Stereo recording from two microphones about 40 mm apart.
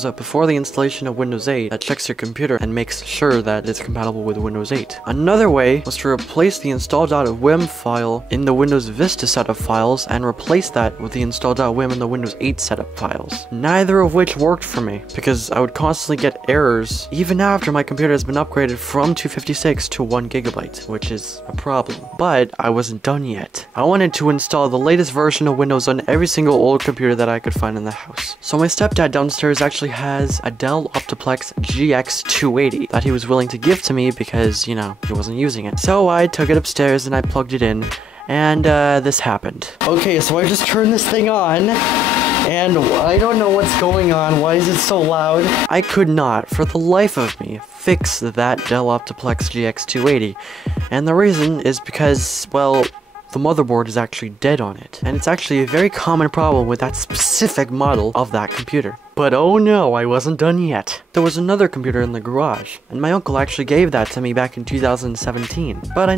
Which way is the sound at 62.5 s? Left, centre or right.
Centre.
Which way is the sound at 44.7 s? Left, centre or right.
Centre.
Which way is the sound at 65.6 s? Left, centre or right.
Right.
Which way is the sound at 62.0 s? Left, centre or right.
Right.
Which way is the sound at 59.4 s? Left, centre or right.
Centre.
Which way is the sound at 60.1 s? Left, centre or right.
Centre.